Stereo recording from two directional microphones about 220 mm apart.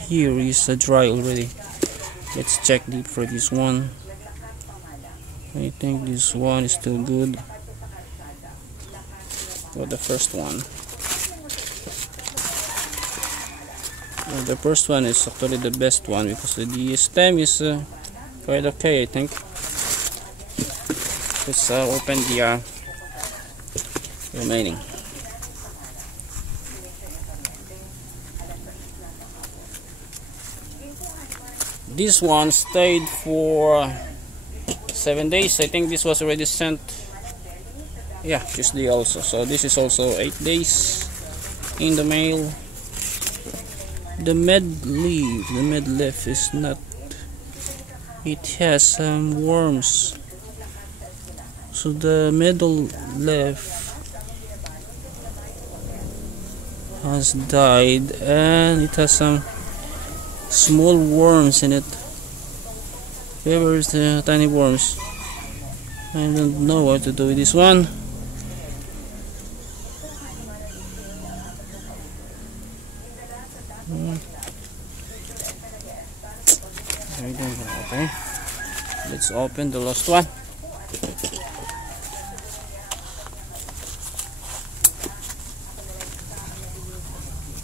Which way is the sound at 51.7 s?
40° right (ahead or behind).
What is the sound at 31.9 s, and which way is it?
Speech, 25° right (ahead or behind).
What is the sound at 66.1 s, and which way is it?
Speech, 40° right (ahead or behind).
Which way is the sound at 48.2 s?
35° right (ahead or behind).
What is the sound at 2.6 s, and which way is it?
Speech, 35° right (ahead or behind).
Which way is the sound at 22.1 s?
Centre (ahead or behind).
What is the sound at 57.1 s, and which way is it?
Speech, 40° right (ahead or behind).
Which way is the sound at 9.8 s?
30° right (ahead or behind).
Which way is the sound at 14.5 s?
30° right (ahead or behind).